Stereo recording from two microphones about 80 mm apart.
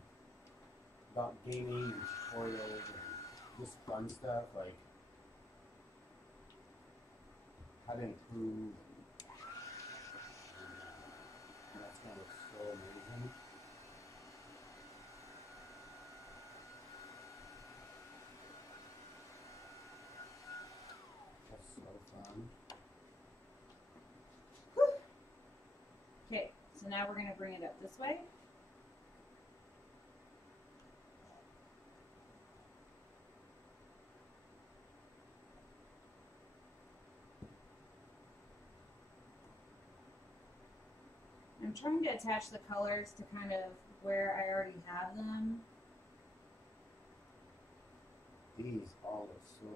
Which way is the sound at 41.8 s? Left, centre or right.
Left.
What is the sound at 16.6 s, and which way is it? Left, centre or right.
Vacuum cleaner, left.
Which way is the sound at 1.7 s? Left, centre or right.
Left.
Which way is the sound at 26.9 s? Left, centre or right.
Left.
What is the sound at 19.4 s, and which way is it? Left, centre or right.
Vehicle, left.